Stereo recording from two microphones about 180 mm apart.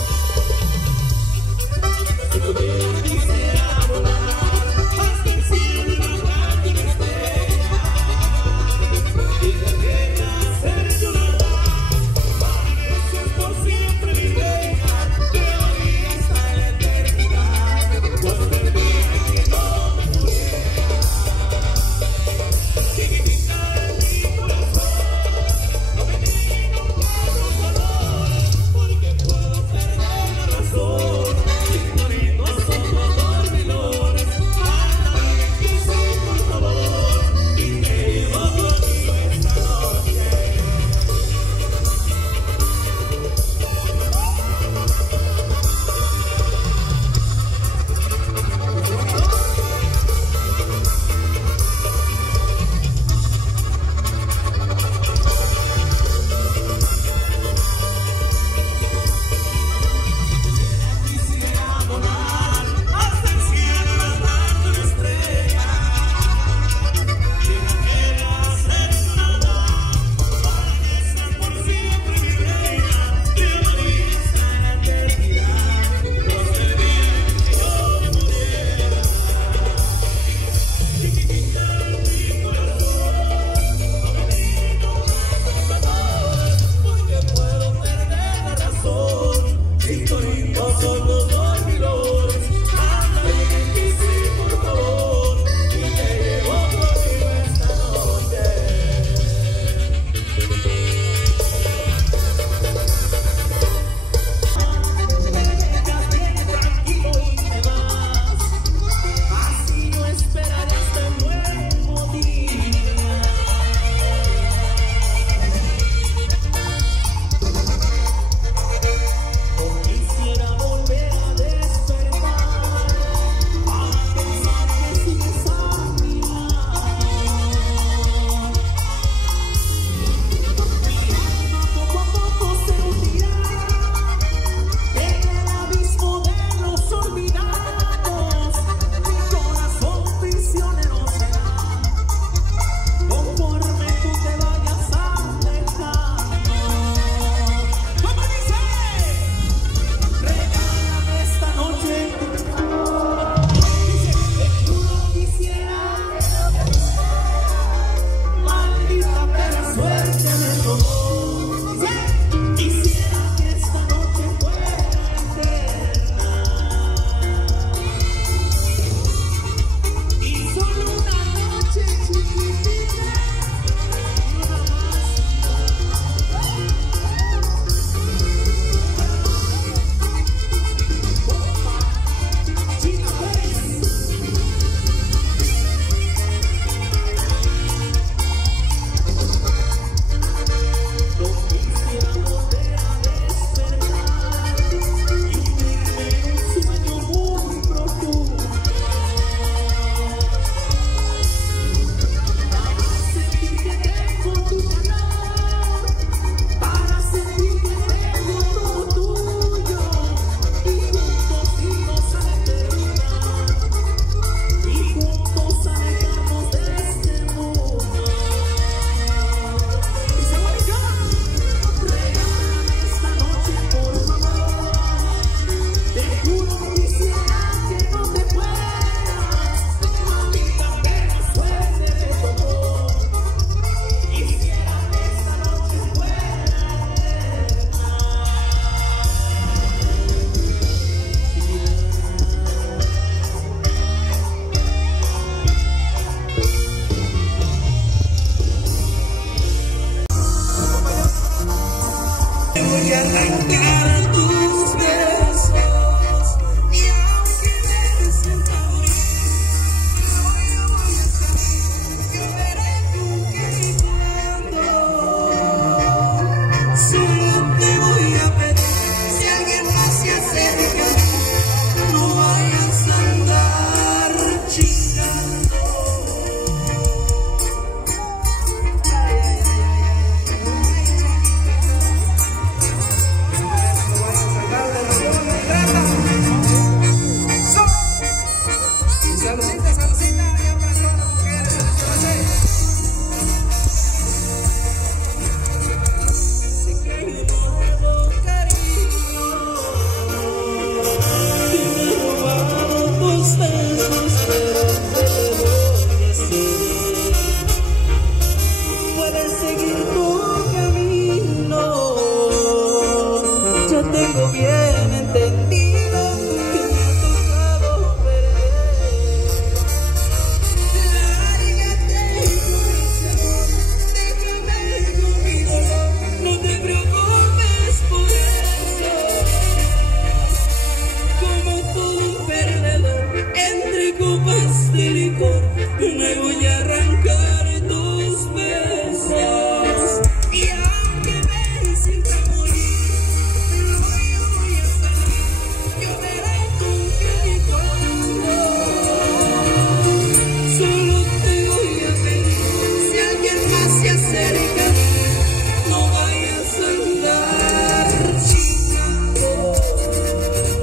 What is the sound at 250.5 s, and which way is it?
Music, 20° right (ahead or behind).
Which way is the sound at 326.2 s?
60° left (ahead or behind).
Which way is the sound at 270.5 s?
55° left (ahead or behind).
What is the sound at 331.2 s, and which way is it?
Music, 60° left (ahead or behind).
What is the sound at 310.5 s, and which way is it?
Music, 45° left (ahead or behind).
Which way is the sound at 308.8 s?
40° left (ahead or behind).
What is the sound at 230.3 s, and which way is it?
Music, 35° right (ahead or behind).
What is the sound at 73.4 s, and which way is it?
Music, 40° right (ahead or behind).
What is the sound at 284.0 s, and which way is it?
Music, 60° left (ahead or behind).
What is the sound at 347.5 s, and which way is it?
Music, 60° left (ahead or behind).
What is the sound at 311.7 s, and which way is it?
Music, 10° left (ahead or behind).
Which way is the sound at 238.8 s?
45° right (ahead or behind).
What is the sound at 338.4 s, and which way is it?
Music, 65° left (ahead or behind).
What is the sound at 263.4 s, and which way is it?
Music, 55° left (ahead or behind).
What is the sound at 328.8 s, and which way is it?
Music, 55° left (ahead or behind).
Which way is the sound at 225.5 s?
10° left (ahead or behind).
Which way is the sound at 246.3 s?
40° right (ahead or behind).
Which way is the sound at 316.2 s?
60° left (ahead or behind).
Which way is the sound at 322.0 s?
55° left (ahead or behind).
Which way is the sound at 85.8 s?
30° right (ahead or behind).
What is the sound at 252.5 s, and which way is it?
Music, 55° left (ahead or behind).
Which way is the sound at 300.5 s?
40° left (ahead or behind).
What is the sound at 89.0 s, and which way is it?
Music, 20° right (ahead or behind).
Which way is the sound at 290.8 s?
65° left (ahead or behind).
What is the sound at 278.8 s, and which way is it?
Music, 55° left (ahead or behind).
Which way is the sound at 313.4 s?
50° left (ahead or behind).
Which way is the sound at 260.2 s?
60° left (ahead or behind).